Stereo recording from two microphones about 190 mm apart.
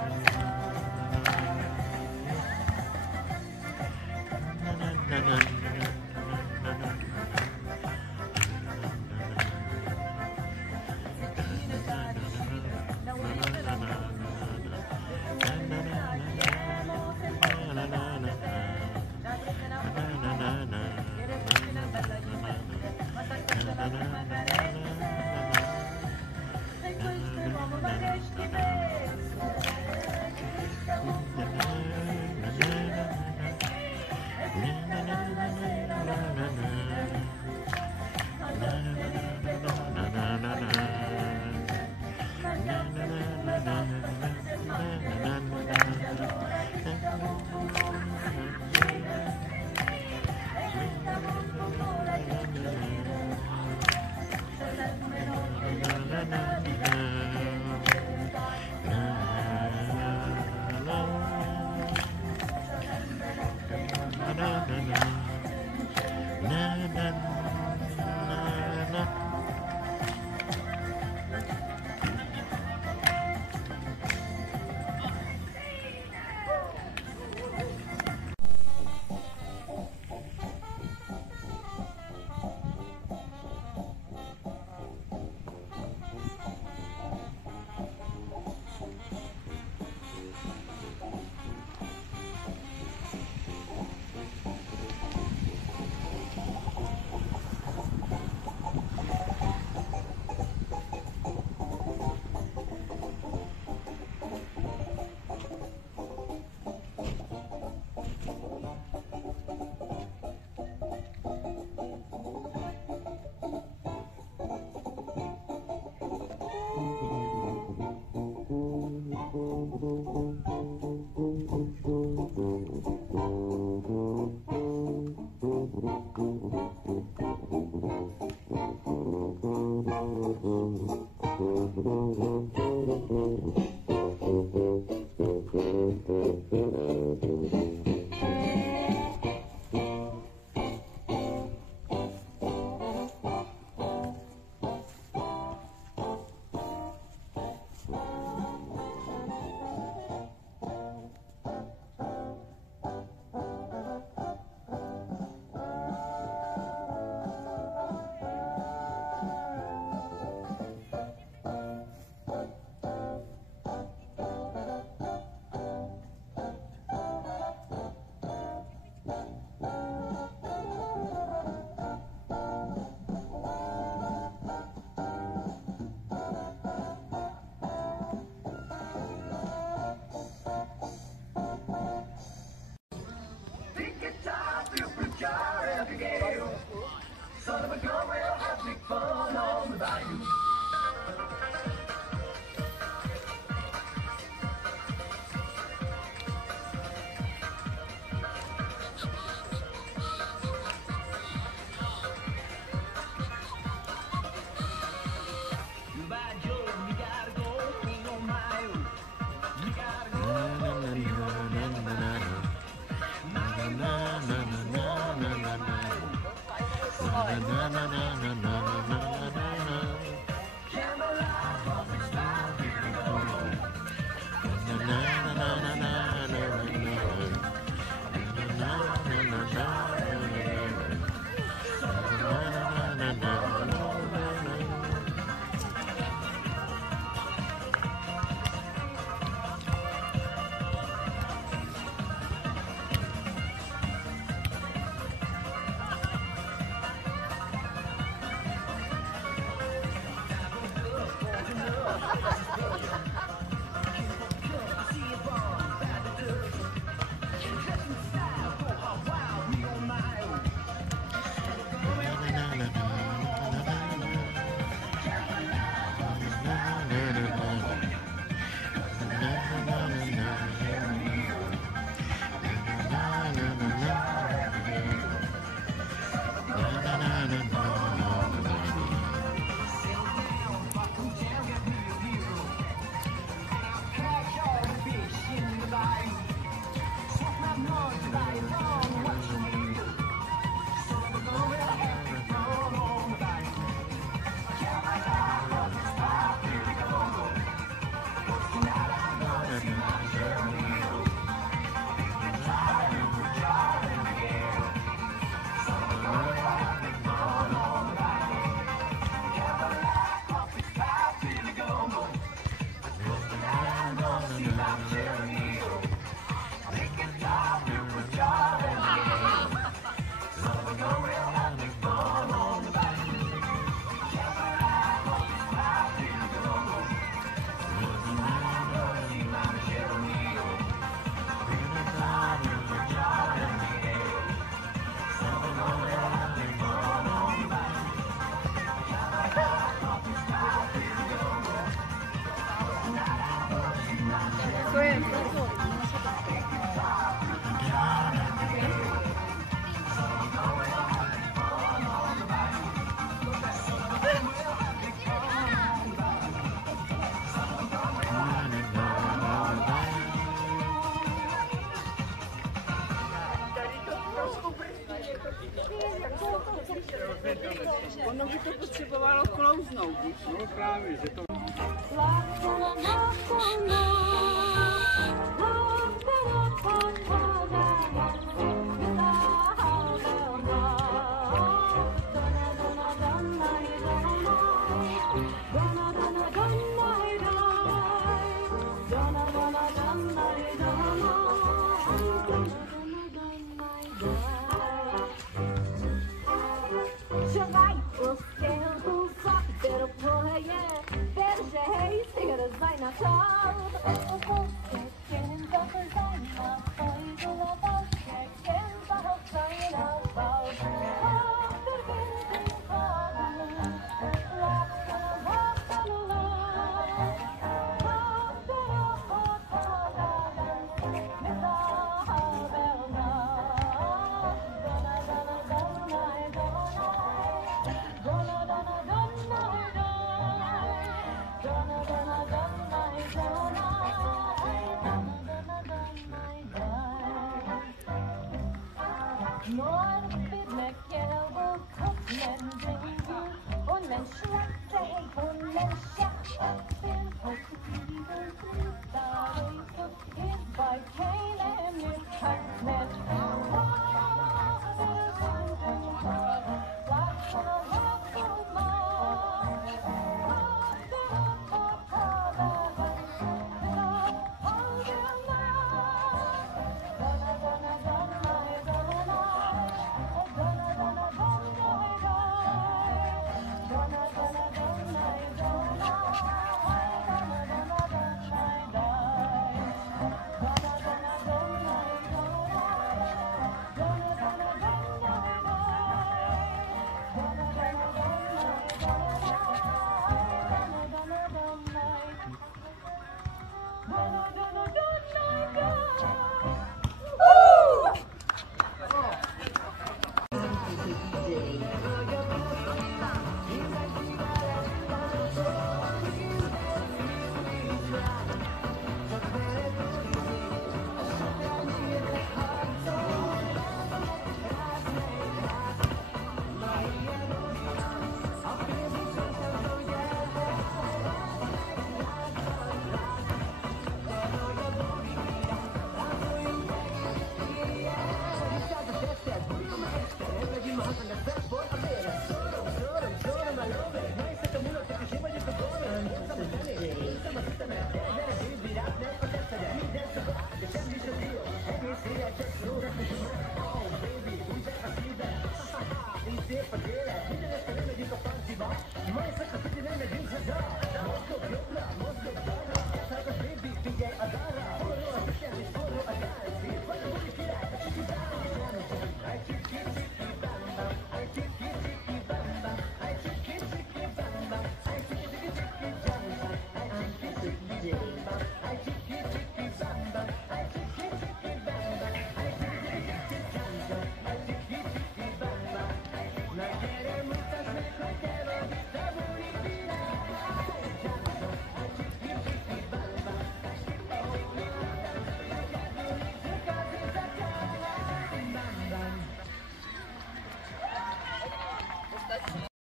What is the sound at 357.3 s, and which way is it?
Music, 15° right (ahead or behind).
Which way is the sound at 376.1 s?
35° right (ahead or behind).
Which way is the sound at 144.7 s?
15° left (ahead or behind).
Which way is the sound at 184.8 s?
Centre (ahead or behind).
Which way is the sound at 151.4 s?
15° left (ahead or behind).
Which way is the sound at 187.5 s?
10° right (ahead or behind).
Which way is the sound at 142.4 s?
10° left (ahead or behind).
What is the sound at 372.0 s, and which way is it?
Music, 30° right (ahead or behind).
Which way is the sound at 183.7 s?
10° right (ahead or behind).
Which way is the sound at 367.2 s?
45° left (ahead or behind).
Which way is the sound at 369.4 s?
30° left (ahead or behind).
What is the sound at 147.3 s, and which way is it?
Music, 50° left (ahead or behind).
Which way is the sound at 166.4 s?
20° left (ahead or behind).